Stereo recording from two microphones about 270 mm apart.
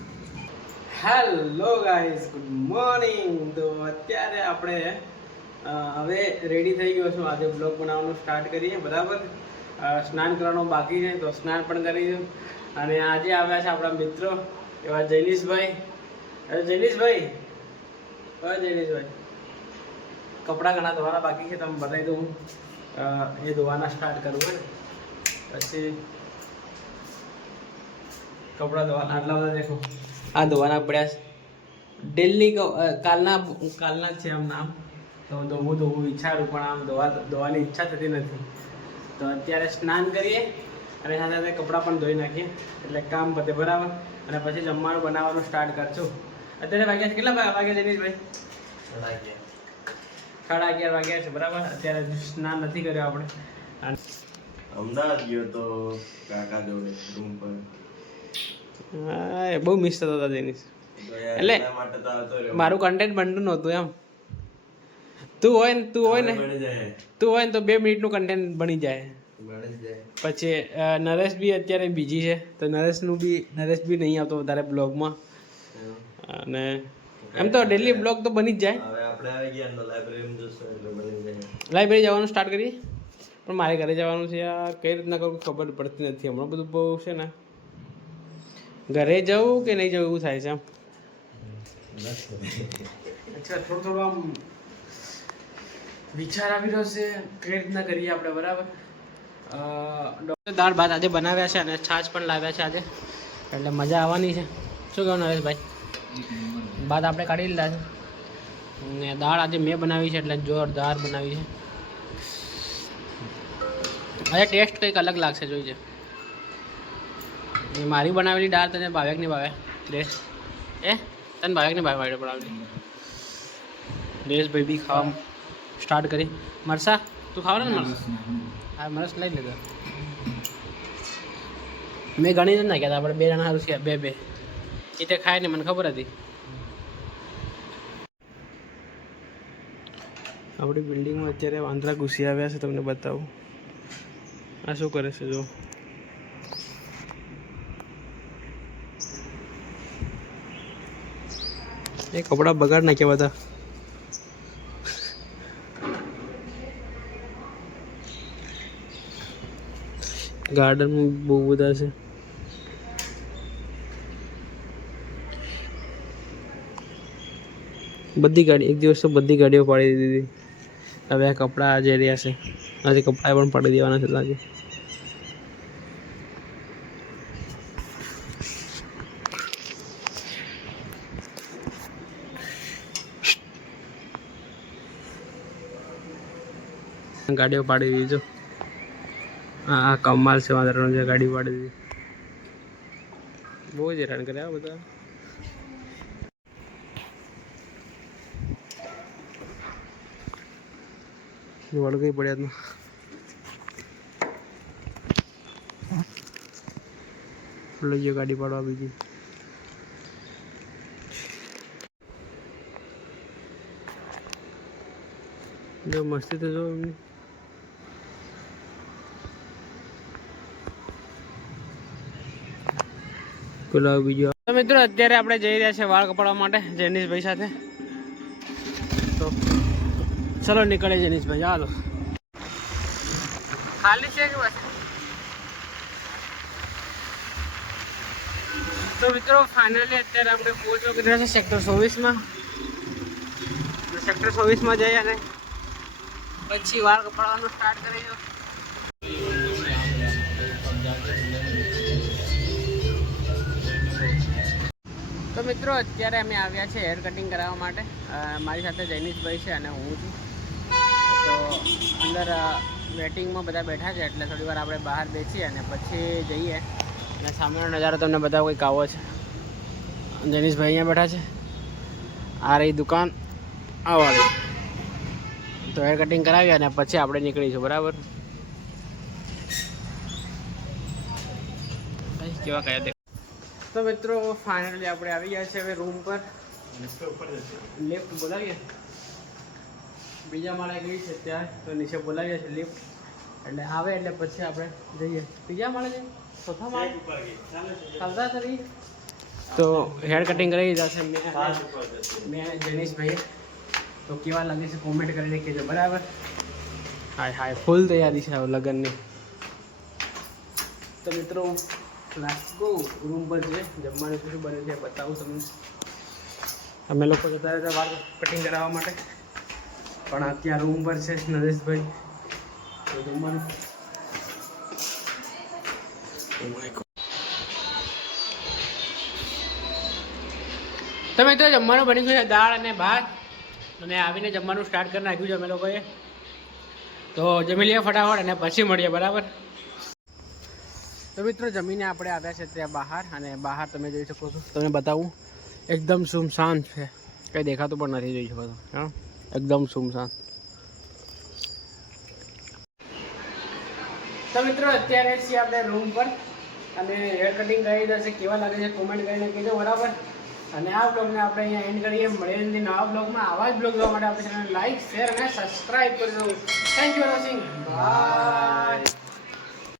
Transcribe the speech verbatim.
Hello guys, good morning. તો અત્યારે આપણે હવે રેડી થઈ ગયો છું. આજે બ્લોગ બનાવવાનું સ્ટાર્ટ કરીએ. બરાબર, સ્નાન કરવાનું બાકી છે તો સ્નાન પણ કરીશું. અને આજે આવ્યા છે આપણા મિત્રો એવા જૈનિશભાઈ. અરે જૈનિશભાઈ, અરે જૈનિશભાઈ, કપડાં ઘણા ધોવાના બાકી છે, તમે બતાવી દઉં. એ ધોવાના સ્ટાર્ટ કરવું હોય પછી કપડાં ધોવાના આટલા બધા દેખો, આ ધોવાના પડ્યા છે. ડેલી કાલના કાલના છે આમ નામ તો ધોવું ધોવું ઈચ્છાડું, પણ આમ ધોવા ધોવાની ઈચ્છા થતી નથી. તો અત્યારે સ્નાન કરીએ અને સાથે સાથે કપડાં પણ ધોઈ નાખીએ એટલે કામ પતે. બરાબર, અને પછી જમવાનું બનાવવાનું સ્ટાર્ટ કરશું. અત્યારે વાગ્યા છે કેટલા વાગ્યા જૈનિશભાઈ? સાડા અગિયાર સાડા અગિયાર વાગ્યા છે. બરાબર, અત્યારે સ્નાન નથી કર્યો આપણે. અમદાવાદ ગયો તો કાકા જોડે રૂમ પર. હા, એ બહુ મિસ થતો હતા જૈનિશ. એટલે મારું કન્ટેન્ટ બનતું નહોતું એમ. તું હોય ને તું હોય ને તું હોય ને તો બે મિનિટનું કન્ટેન્ટ બની જાય. પછી નરેશ બી અત્યારે બીજી છે તો નરેશનું બી નરેશ બી નહીં આવતો વધારે બ્લોગમાં. અને એમ તો ડેલી બ્લોગ તો બની જ જાય. લાઇબ્રેરી જવાનું સ્ટાર્ટ કરીએ, પણ મારે ઘરે જવાનું છે યાર. કઈ રીતના કરું ખબર પડતી નથી હમણાં. બધું બહુ છે ને, ઘરે જવું કે નહીં જવું એવું થાય છે. આમ અચ્છા, થોડું થોડું આમ વિચાર આવી રહ્યો છે કઈ રીતના કરીએ આપણે. બરાબર, દાળ ભાત આજે બનાવ્યા છે અને છાશ પણ લાવ્યા છે આજે, એટલે મજા આવવાની છે. શું કહેવું નરેશભાઈ? ભાત આપણે કાઢી લીધા છે ને દાળ આજે મેં બનાવી છે એટલે જોરદાર બનાવી છે. આજે ટેસ્ટ કંઈક અલગ લાગશે, જોઈજે. મારી બનાવેલી દાળ તને ભાવ્યાક નહીં ભાવે? દેશ એ તને ભાવ્યાક નહીં ભાવે મારી બનાવેલી? દેશભાઈ બી ખાવા સ્ટાર્ટ કરી. મરસા તું ખાવ ને? મરસા હા, મરસ લઈ લીધો. મેં ઘણી જ નાખ્યા હતા, આપણે બે જણા સારું છે. બે બે એ તે ખાય ને મને ખબર હતી. આપણી બિલ્ડિંગમાં અત્યારે વાંદરા ઘૂસી આવ્યા છે, તમને બતાવું. આ શું કરે છે જો. એ કપડા બગાડ નાખ્યા બધા. ગાર્ડન બહુ બધા છે. બધી ગાડી એક દિવસ તો બધી ગાડીઓ પાડી દીધી. હવે આ કપડા આજે રહ્યા છે, આજે કપડા પણ પાડી દેવાના છે લાગે. ગાડીઓ પાડી દીધી જો. હા, કમાલ છે વાંદરાનો જે ગાડી પાડી દીધી. બહુ જ હેરાન કર્યા બધા. વળ ગઈ પડ્યા લઈ ગયો ગાડી પાડવા બીજી. જો મસ્તી તો જો એમની. પેલા બીજો મિત્રો અત્યારે આપણે જઈ રહ્યા છે વાળ કપાડવા માટે જેનિશભાઈ સાથે. તો ચલો નીકળે જેનિશભાઈ. ચાલો ખાલી છે કે બસ. તો મિત્રો ફાઇનલી અત્યારે આપણે પહોંચવા કર્યા છે સેક્ટર ચોવીસમાં. સેક્ટર ચોવીસમાં જઈ અને પછી વાળ કપાડવાનું સ્ટાર્ટ કરી દો. તો મિત્રો અત્યારે અમે આવ્યા છે હેર કટિંગ કરાવવા માટે. મારી સાથે જૈનિશભાઈ છે અને હું છું. તો અંદર વેટિંગમાં બધા બેઠા છે એટલે થોડી વાર આપણે બહાર બેસીએ અને પછી જઈએ. અને સામેનો નજારો તમને બધા કંઈક આવો છે. જૈનિશભાઈ અહીંયા બેઠા છે. આ રહી દુકાન આ વાળી. તો હેર કટિંગ કરાવીએ અને પછી આપણે નીકળીશું. બરાબર. કેવા કયા તો મિત્રો ફાઇનલી આપણે આવી ગયા છે હવે રૂમ પર. લિફ્ટ બોલાવીએ. બીજા માળે ગઈ છે ત્યાં તો નીચે બોલાવીએ છીએ લિફ્ટ. એટલે આવે એટલે પછી આપણે જઈએ બીજા માળે જઈએ. ચોથા માળે ચાલતા કરી. તો હેર કટિંગ કરી દીધા છે મેં મેં જૈનિશભાઈએ. તો કેવા લાગે છે કોમેન્ટ કરીને કહેજો. બરાબર. હાય હાય ફૂલ તૈયારી છે લગ્નની. તો મિત્રો લાસ્ટ ગો રૂમ પર છે. જમવાનું શું બને છે બતાવું તમને. અમે લોકો જતા હતા વાળ કટિંગ કરાવવા માટે પણ અત્યારે રૂમ પર છે નરેશભાઈ. તો જમવાનું તમે તો જમવાનું બની ગયું છે દાળ અને ભાત. અને આવીને જમવાનું સ્ટાર્ટ કરી નાખ્યું છે અમે લોકોએ. તો જમી લઈએ ફટાફટ અને પછી મળીએ. બરાબર. તો મિત્રો જમીને આપણે આવ્યા છે ત્યાં બહાર. અને બહાર તમે જોઈ શકો છો. તમે બતાવું એકદમ સુમસાન છે. કંઈ દેખાતું પણ નથી જોઈ શકો છો. હા એકદમ સુમસાન. તો મિત્રો અત્યારે છીએ આપણે રૂમ પર અને હેર કટિંગ કરી દીધા છે. કેવા લાગે છે કોમેન્ટ કરીને કહેજો. બરાબર. અને આ બ્લોગને આપણે અહીંયા એન્ડ કરીએ. મળીએ નથી નવા બ્લોગમાં. આવા જ બ્લોગ જોવા માટે આપણે ચેનલને લાઈક શેર અને સબસ્ક્રાઈબ કરજો. Thank you for watching. By.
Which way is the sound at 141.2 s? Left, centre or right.
Centre.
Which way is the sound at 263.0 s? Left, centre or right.
Centre.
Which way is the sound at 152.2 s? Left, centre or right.
Centre.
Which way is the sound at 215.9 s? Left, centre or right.
Centre.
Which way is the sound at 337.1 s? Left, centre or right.
Centre.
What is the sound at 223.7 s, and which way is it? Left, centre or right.
A man's voice, centre.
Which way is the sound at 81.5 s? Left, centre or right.
Centre.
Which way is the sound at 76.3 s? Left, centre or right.
Centre.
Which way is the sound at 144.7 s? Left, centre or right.
Centre.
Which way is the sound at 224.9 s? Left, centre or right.
Centre.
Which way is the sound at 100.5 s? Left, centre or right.
Centre.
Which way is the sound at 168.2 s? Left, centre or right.
Centre.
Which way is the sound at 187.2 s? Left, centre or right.
Centre.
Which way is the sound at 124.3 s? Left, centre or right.
Centre.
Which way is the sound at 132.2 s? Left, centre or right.
Centre.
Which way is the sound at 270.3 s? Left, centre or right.
Centre.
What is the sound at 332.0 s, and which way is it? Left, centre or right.
Speech, centre.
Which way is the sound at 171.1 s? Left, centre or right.
Centre.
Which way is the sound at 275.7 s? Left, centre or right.
Centre.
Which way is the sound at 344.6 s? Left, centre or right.
Centre.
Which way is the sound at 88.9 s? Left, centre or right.
Centre.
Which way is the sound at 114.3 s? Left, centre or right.
Centre.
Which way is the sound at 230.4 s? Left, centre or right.
Centre.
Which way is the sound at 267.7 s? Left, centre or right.
Centre.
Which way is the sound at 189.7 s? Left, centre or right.
Centre.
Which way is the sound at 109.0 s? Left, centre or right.
Centre.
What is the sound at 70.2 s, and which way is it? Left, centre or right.
A man's voice, centre.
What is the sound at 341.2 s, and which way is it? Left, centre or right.
Speech, centre.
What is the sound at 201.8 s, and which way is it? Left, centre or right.
Speech, centre.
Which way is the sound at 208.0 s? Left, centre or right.
Centre.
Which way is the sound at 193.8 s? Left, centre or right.
Centre.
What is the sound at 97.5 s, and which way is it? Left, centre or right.
A man's voice, centre.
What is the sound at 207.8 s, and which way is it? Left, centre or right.
Speech, centre.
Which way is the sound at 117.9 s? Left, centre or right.
Centre.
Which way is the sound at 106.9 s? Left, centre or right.
Centre.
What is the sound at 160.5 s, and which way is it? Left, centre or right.
A man's voice, centre.